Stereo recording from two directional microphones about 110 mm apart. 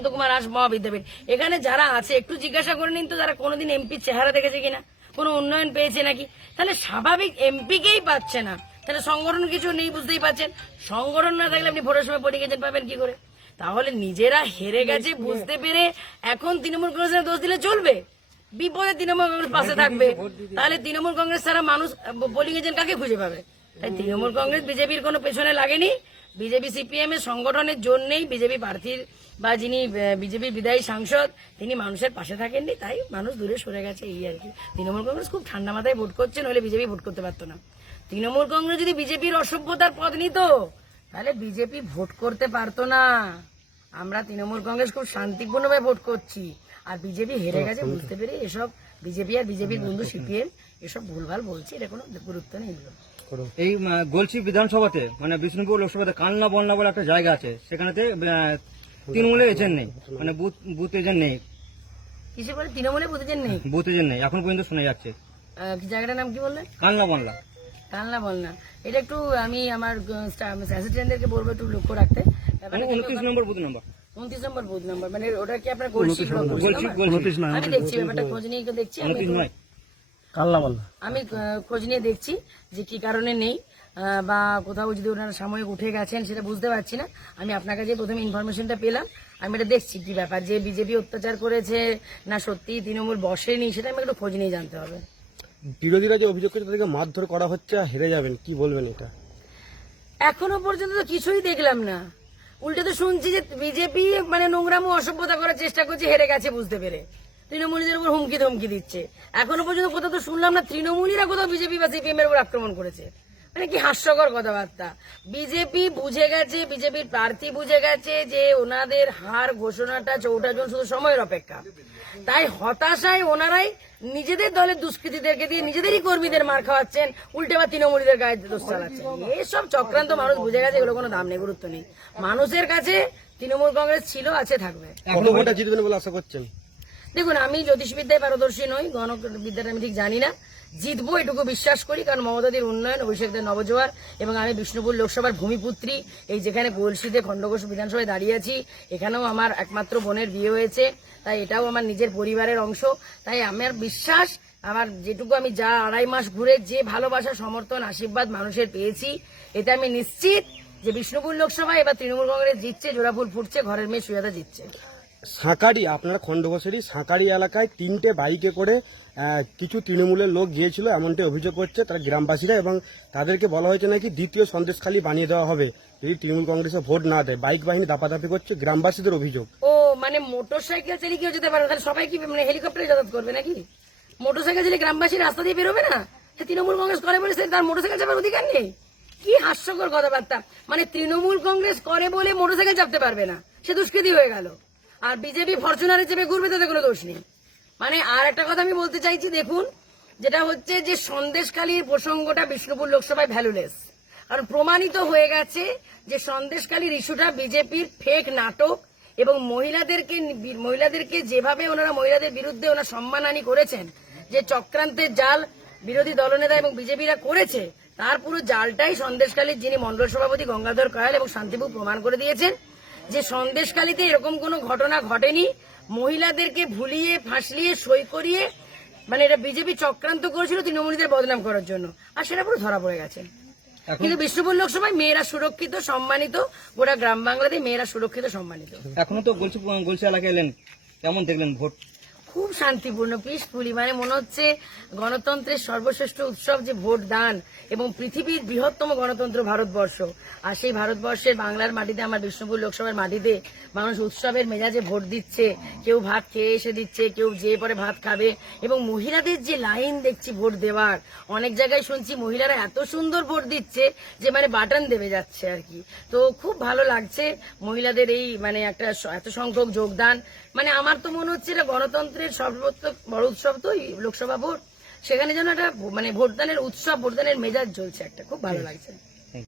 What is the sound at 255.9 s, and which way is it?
A man's voice, 10° right (ahead or behind).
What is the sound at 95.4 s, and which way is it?
Speech, 45° right (ahead or behind).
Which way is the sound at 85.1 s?
15° right (ahead or behind).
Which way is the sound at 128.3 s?
20° right (ahead or behind).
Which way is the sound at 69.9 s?
Centre (ahead or behind).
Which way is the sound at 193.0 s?
30° right (ahead or behind).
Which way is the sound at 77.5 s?
Centre (ahead or behind).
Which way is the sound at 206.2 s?
20° right (ahead or behind).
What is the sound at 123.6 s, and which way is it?
Speech, centre (ahead or behind).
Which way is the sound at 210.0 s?
30° left (ahead or behind).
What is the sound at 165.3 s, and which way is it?
Speech, 45° right (ahead or behind).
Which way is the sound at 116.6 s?
Centre (ahead or behind).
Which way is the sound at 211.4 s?
25° right (ahead or behind).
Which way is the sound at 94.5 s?
Centre (ahead or behind).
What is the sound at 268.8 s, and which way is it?
Speech, centre (ahead or behind).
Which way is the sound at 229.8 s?
5° right (ahead or behind).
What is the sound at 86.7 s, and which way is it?
Speech, 5° right (ahead or behind).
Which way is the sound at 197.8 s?
Centre (ahead or behind).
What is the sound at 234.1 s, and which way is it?
Speech, centre (ahead or behind).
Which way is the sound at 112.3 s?
20° right (ahead or behind).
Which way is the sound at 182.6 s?
10° right (ahead or behind).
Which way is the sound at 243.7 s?
Centre (ahead or behind).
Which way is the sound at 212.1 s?
25° left (ahead or behind).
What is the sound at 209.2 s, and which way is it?
Speech, 25° right (ahead or behind).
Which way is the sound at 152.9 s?
Centre (ahead or behind).